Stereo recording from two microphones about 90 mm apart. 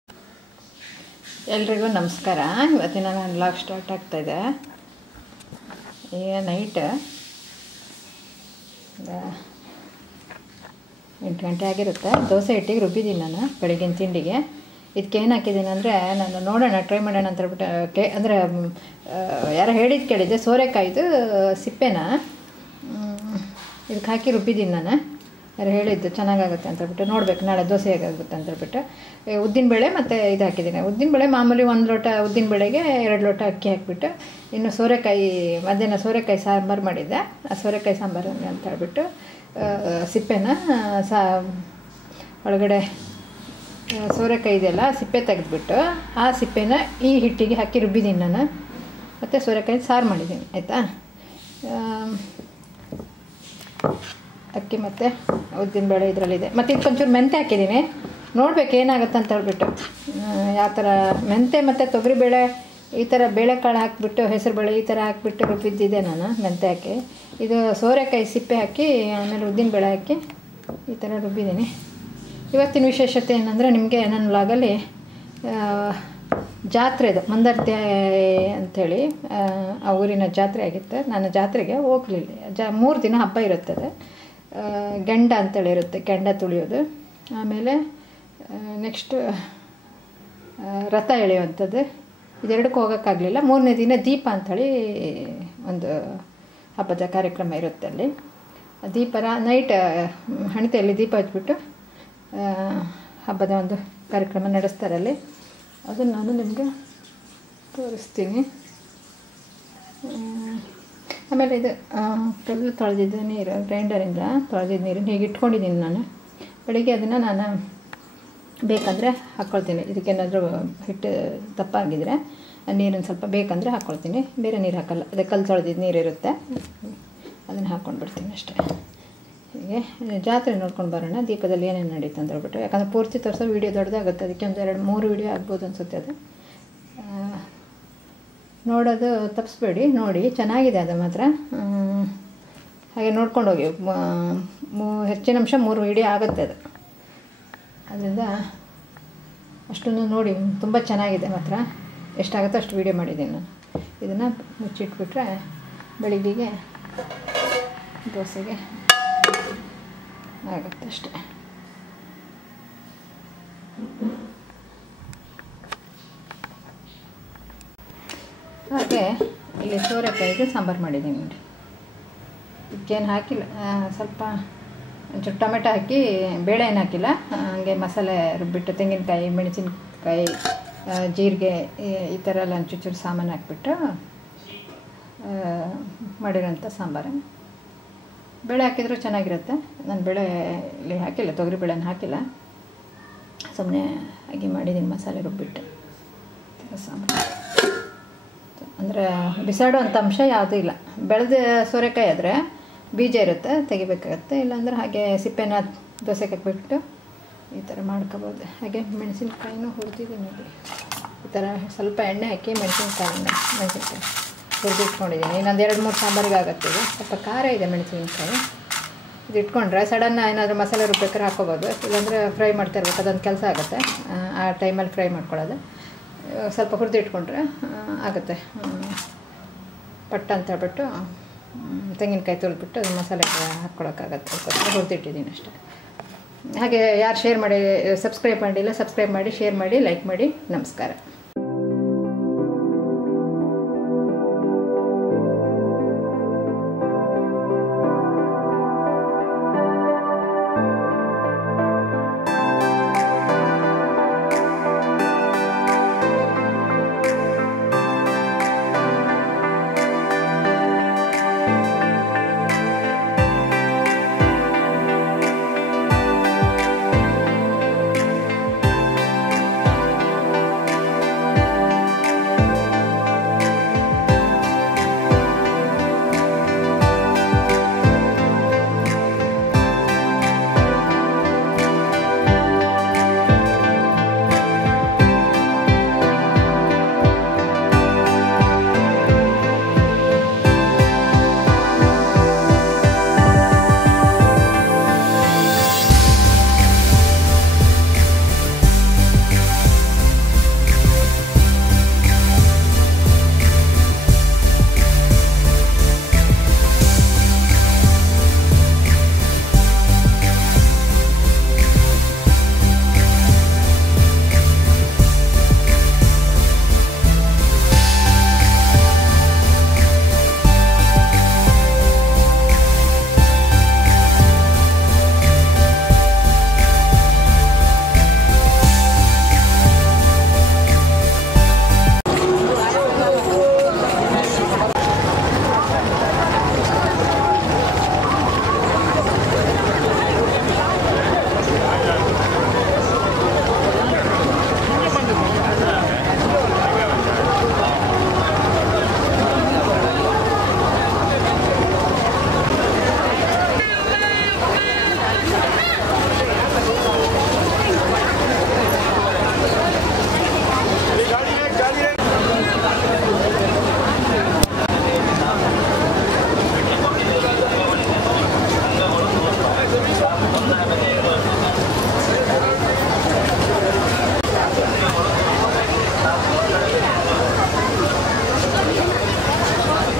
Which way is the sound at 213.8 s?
10° left (ahead or behind).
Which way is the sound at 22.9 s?
5° right (ahead or behind).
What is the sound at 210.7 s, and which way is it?
Speech, 10° left (ahead or behind).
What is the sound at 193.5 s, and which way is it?
A woman's voice, 5° right (ahead or behind).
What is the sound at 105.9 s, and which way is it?
A woman's voice, 5° left (ahead or behind).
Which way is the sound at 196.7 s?
10° right (ahead or behind).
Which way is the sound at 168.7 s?
10° left (ahead or behind).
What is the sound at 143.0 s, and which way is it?
Speech, 5° right (ahead or behind).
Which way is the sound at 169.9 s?
15° left (ahead or behind).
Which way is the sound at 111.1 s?
30° right (ahead or behind).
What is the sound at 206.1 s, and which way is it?
A woman's voice, 10° right (ahead or behind).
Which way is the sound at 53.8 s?
5° right (ahead or behind).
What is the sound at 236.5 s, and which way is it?
Speech, centre (ahead or behind).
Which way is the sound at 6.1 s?
10° right (ahead or behind).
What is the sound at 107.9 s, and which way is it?
A woman's voice, 5° right (ahead or behind).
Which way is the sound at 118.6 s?
10° right (ahead or behind).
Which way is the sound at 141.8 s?
5° right (ahead or behind).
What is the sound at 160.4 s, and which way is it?
A woman's voice, 10° right (ahead or behind).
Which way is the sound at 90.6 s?
15° right (ahead or behind).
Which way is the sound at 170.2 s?
5° right (ahead or behind).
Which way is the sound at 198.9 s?
10° right (ahead or behind).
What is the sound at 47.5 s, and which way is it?
A woman's voice, 5° right (ahead or behind).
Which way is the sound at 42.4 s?
10° right (ahead or behind).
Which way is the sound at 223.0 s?
5° right (ahead or behind).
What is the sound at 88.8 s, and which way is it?
Speech, 5° right (ahead or behind).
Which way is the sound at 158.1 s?
15° right (ahead or behind).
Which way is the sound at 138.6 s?
5° right (ahead or behind).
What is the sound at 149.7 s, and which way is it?
A woman's voice, 10° right (ahead or behind).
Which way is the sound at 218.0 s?
15° left (ahead or behind).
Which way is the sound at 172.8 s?
Centre (ahead or behind).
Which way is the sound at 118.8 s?
15° right (ahead or behind).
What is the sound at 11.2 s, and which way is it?
Speech, 10° right (ahead or behind).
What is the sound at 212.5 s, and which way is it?
Speech, 5° left (ahead or behind).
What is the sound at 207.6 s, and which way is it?
A woman's voice, centre (ahead or behind).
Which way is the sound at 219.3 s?
5° right (ahead or behind).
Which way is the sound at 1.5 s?
15° right (ahead or behind).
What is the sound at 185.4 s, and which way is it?
A woman's voice, centre (ahead or behind).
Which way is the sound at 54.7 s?
5° right (ahead or behind).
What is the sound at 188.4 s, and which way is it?
A woman's voice, 5° right (ahead or behind).